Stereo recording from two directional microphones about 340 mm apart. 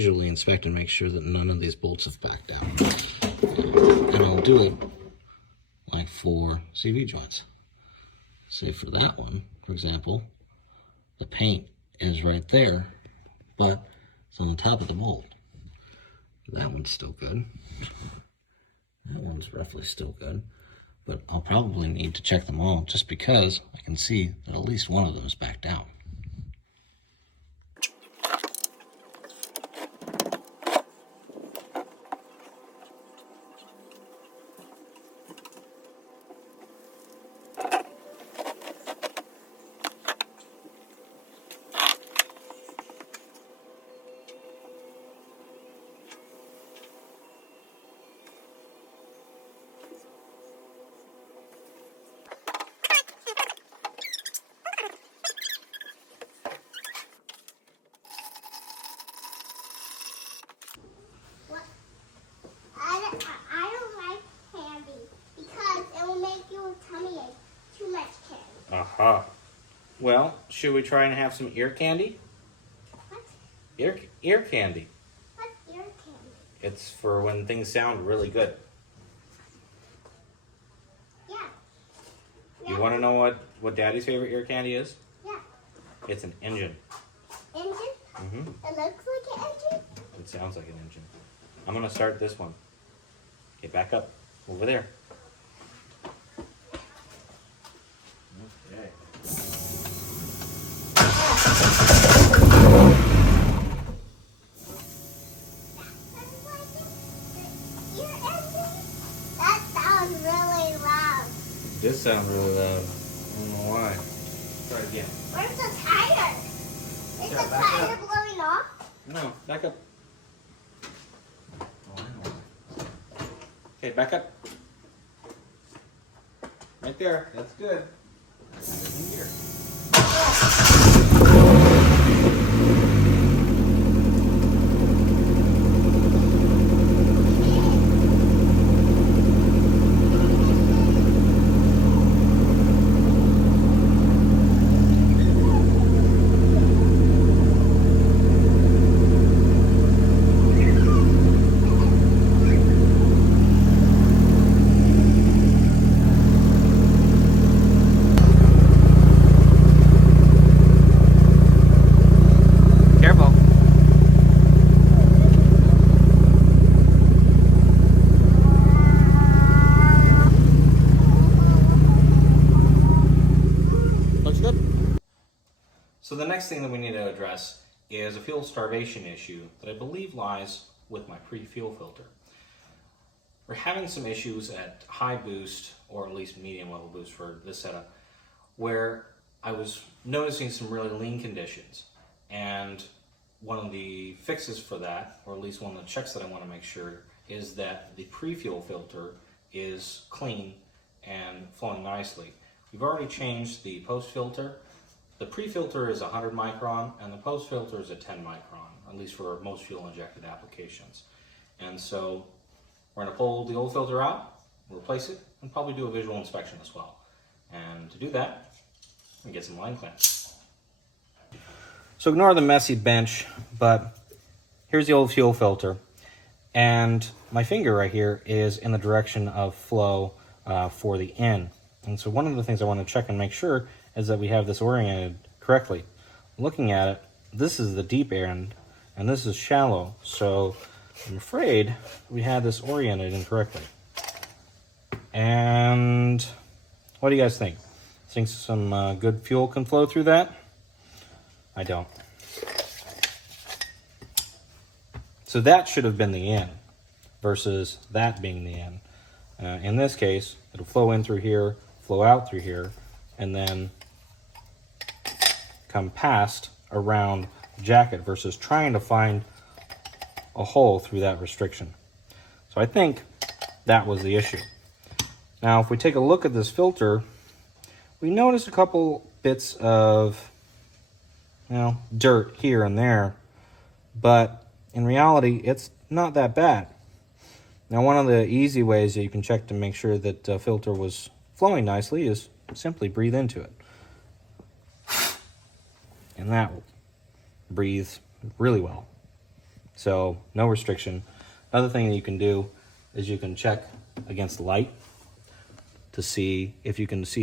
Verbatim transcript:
visually inspect and make sure that none of these bolts have backed out. And I'll do it like for C V joints. Say for that one, for example, the paint is right there, but it's on the top of the mold. That one's still good. That one's roughly still good. But I'll probably need to check them all just because I can see that at least one of them is backed out. Aha. Well, should we try and have some ear candy? What? Ear, ear candy. What's ear candy? It's for when things sound really good. Yeah. You yeah. want to know what, what Daddy's favorite ear candy is? Yeah. It's an engine. Engine? Mm-hmm. It looks like an engine? It sounds like an engine. I'm going to start this one. Okay, back up. Over there. Okay. That sounds really loud. It did sound really loud. I don't know why. Try it again. Where's the tire? Is yeah, the tire up. blowing off? No, back up. Oh, I know. Okay, back up. Right there. That's good. Here. Looks good. So the next thing that we need to address is a fuel starvation issue that I believe lies with my pre-fuel filter. We're having some issues at high boost, or at least medium level boost for this setup, where I was noticing some really lean conditions. And one of the fixes for that, or at least one of the checks that I want to make sure, is that the pre-fuel filter is clean and flowing nicely. We've already changed the post filter. The pre-filter is one hundred micron and the post filter is a ten micron, at least for most fuel injected applications. And so we're going to pull the old filter out, replace it, and probably do a visual inspection as well. And to do that, we get some line clamps. So ignore the messy bench, but here's the old fuel filter. And my finger right here is in the direction of flow uh, for the in. And so one of the things I want to check and make sure is that we have this oriented correctly. Looking at it, this is the deep end and this is shallow. So I'm afraid we had this oriented incorrectly. And what do you guys think? Think some uh, good fuel can flow through that? I don't. So that should have been the in versus that being the in. Uh, in this case, it'll flow in through here, flow out through here, and then come past around the jacket versus trying to find a hole through that restriction. So I think that was the issue. Now, if we take a look at this filter, we notice a couple bits of, you know, dirt here and there, but in reality, it's not that bad. Now, one of the easy ways that you can check to make sure that the filter was flowing nicely is simply breathe into it. And that breathes really well. So, no restriction. Another thing that you can do is you can check against light to see if you can see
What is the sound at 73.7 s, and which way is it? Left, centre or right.
Speech, left.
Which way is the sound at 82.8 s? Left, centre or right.
Left.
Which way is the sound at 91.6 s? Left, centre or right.
Left.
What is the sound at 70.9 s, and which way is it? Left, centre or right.
Speech, left.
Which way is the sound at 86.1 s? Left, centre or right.
Left.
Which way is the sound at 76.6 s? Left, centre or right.
Left.